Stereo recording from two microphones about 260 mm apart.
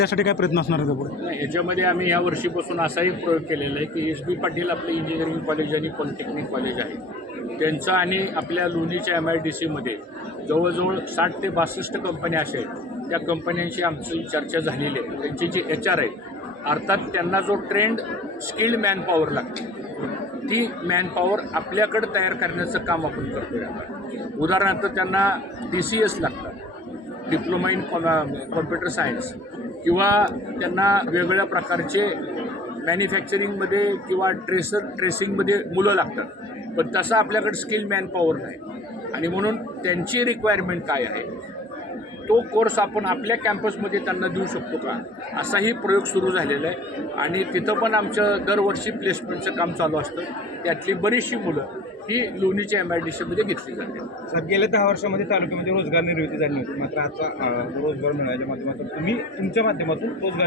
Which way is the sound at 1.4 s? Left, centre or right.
Centre.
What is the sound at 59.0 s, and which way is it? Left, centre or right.
Speech, left.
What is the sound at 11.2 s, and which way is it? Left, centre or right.
A man's voice, centre.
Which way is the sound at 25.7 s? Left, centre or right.
Centre.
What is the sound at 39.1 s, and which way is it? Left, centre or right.
A man's voice, centre.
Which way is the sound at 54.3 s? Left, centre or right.
Left.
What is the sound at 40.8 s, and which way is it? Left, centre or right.
A man's voice, centre.